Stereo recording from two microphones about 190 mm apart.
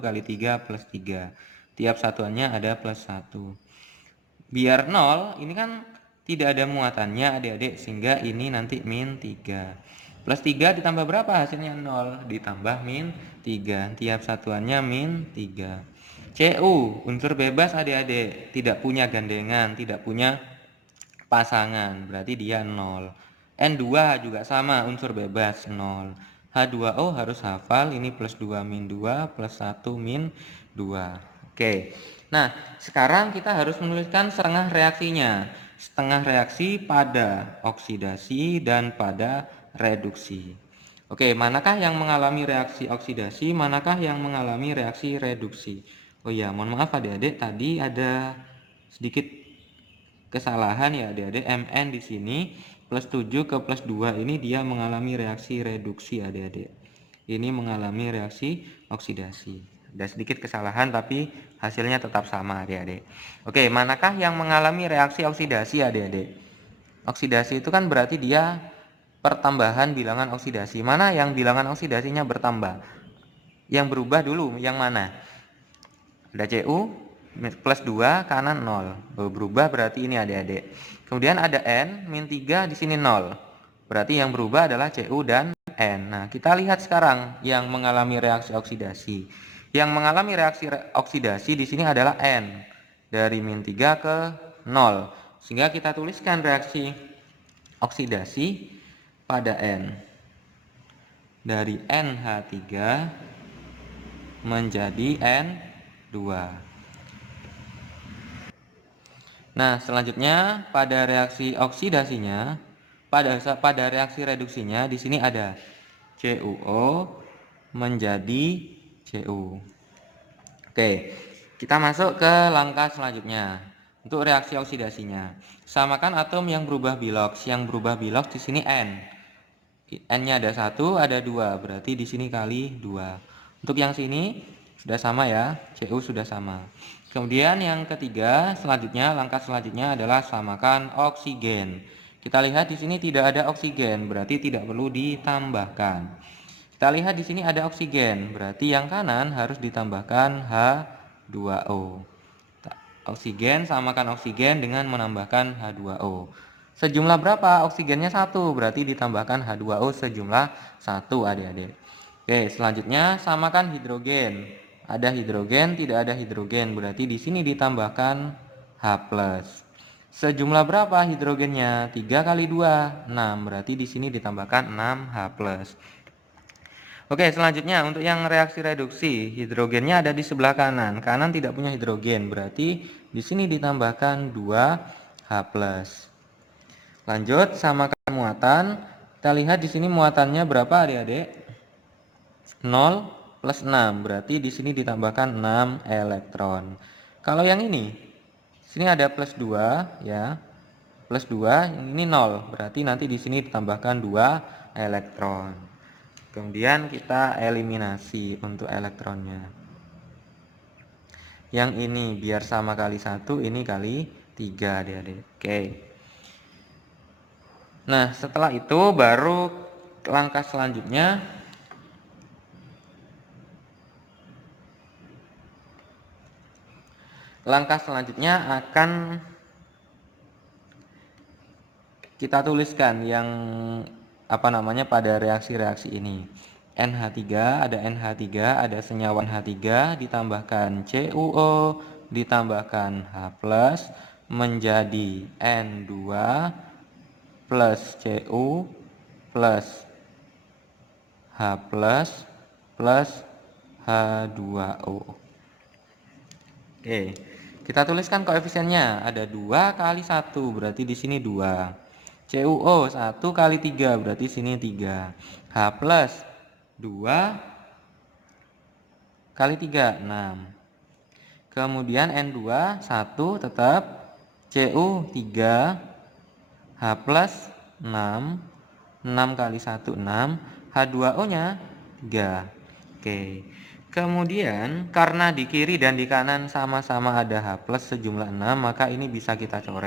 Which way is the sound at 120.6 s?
25° right (ahead or behind).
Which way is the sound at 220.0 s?
15° right (ahead or behind).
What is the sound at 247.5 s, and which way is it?
Speech, 25° right (ahead or behind).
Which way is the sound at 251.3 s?
25° right (ahead or behind).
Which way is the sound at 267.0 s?
40° right (ahead or behind).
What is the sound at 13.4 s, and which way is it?
A man's voice, 35° right (ahead or behind).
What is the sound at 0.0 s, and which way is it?
A man's voice, 35° right (ahead or behind).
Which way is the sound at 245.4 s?
25° right (ahead or behind).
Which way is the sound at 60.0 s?
10° right (ahead or behind).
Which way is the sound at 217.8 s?
25° right (ahead or behind).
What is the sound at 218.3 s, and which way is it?
Mantra, 10° right (ahead or behind).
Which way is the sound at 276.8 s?
20° right (ahead or behind).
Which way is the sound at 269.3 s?
25° right (ahead or behind).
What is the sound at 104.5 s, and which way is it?
Speech, 30° right (ahead or behind).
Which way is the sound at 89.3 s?
15° right (ahead or behind).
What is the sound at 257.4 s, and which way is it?
Speech, 20° right (ahead or behind).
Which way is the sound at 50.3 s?
25° right (ahead or behind).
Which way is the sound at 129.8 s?
30° right (ahead or behind).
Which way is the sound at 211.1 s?
20° right (ahead or behind).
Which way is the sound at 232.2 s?
20° right (ahead or behind).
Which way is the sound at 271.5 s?
25° right (ahead or behind).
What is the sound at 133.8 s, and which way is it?
A man's voice, 25° right (ahead or behind).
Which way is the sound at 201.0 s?
25° right (ahead or behind).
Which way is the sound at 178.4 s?
5° right (ahead or behind).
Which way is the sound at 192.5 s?
25° right (ahead or behind).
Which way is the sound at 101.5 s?
30° right (ahead or behind).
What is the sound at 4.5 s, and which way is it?
A man's voice, 35° right (ahead or behind).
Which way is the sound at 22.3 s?
35° right (ahead or behind).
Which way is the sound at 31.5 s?
10° right (ahead or behind).